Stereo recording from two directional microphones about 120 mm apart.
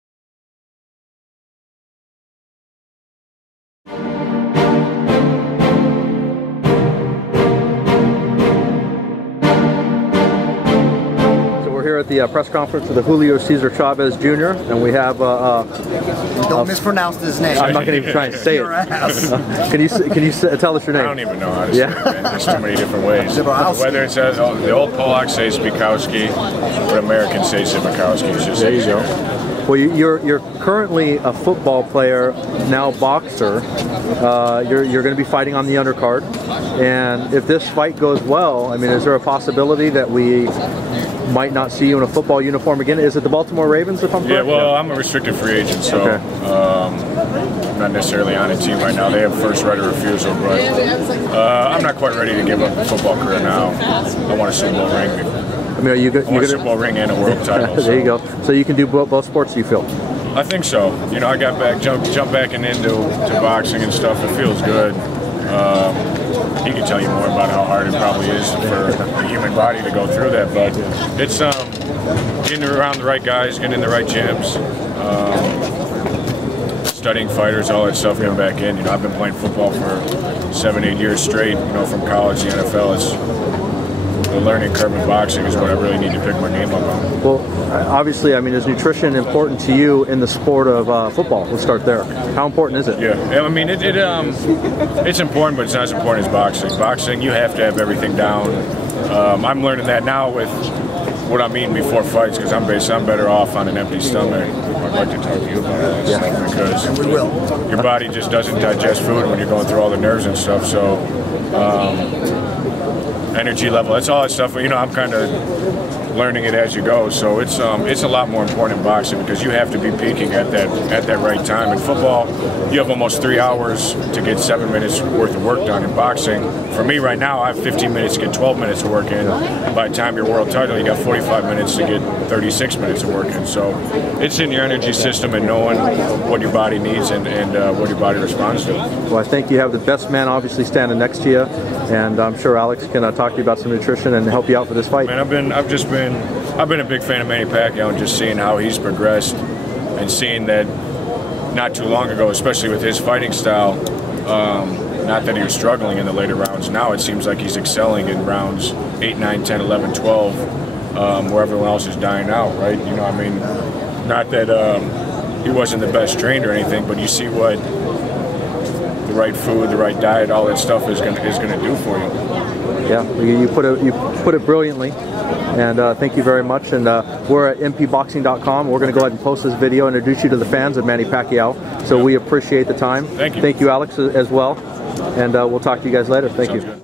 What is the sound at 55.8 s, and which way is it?
Speech, 25° right (ahead or behind).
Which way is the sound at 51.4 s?
10° right (ahead or behind).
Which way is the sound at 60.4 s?
5° right (ahead or behind).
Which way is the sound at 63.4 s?
10° right (ahead or behind).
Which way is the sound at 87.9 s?
25° right (ahead or behind).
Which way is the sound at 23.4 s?
15° left (ahead or behind).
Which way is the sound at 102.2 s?
10° right (ahead or behind).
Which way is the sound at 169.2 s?
10° right (ahead or behind).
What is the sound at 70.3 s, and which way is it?
Speech, 10° right (ahead or behind).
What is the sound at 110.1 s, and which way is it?
Speech, 10° right (ahead or behind).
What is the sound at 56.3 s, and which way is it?
Speech, 5° right (ahead or behind).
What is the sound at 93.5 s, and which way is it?
Speech, 10° right (ahead or behind).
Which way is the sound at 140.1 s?
25° right (ahead or behind).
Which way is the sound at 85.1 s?
5° right (ahead or behind).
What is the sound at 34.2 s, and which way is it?
Speech, 25° right (ahead or behind).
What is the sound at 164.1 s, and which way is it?
Speech, 10° right (ahead or behind).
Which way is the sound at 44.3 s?
15° right (ahead or behind).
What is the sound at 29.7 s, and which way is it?
Speech, 25° right (ahead or behind).